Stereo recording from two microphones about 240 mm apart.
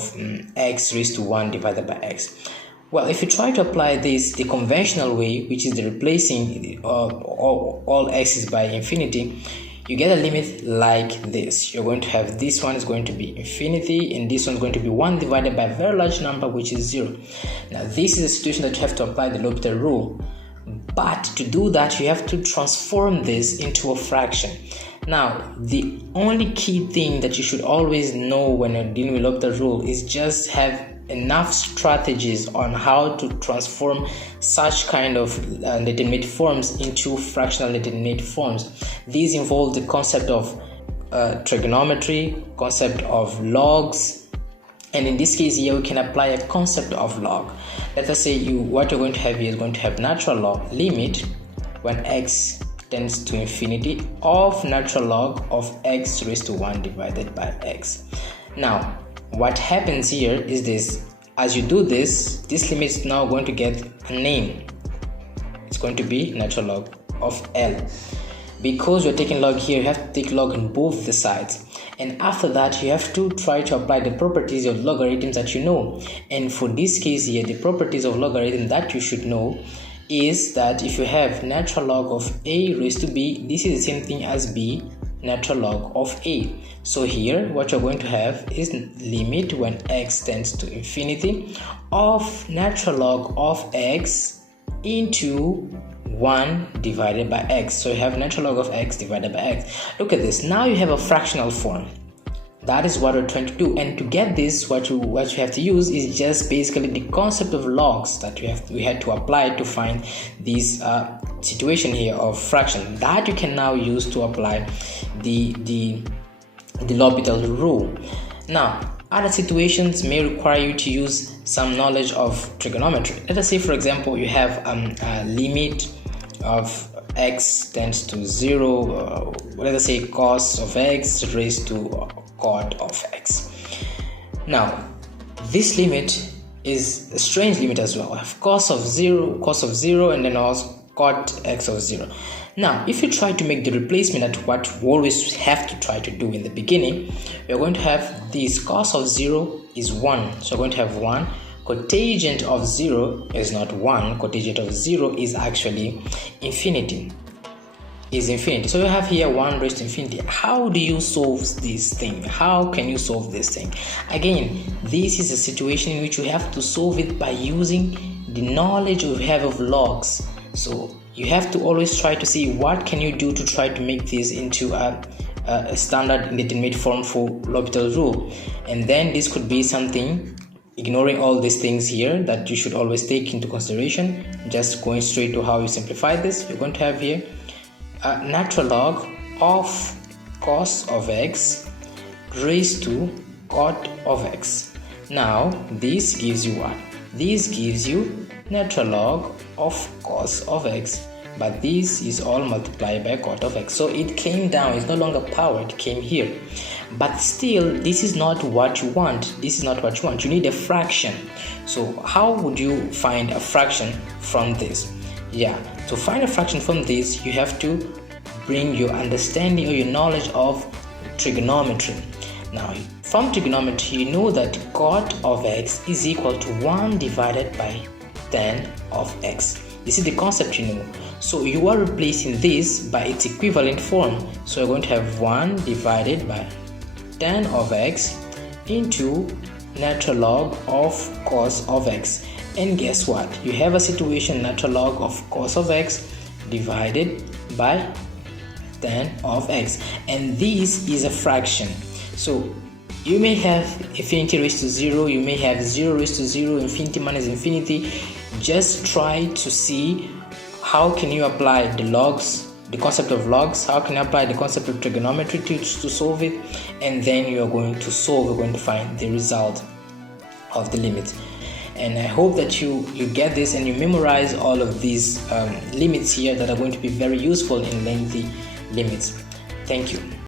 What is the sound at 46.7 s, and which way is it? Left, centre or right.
Speech, left.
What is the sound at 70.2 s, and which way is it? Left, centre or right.
Speech, left.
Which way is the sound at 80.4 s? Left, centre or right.
Left.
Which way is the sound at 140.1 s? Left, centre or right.
Left.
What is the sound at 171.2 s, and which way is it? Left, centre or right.
Speech, left.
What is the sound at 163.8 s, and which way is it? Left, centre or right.
Speech, left.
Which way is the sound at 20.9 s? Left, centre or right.
Left.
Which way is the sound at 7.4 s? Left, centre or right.
Left.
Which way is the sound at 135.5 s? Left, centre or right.
Left.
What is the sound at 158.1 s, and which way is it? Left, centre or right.
Speech, left.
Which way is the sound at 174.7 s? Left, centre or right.
Left.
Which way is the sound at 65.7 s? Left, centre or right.
Left.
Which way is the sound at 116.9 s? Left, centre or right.
Left.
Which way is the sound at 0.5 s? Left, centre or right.
Left.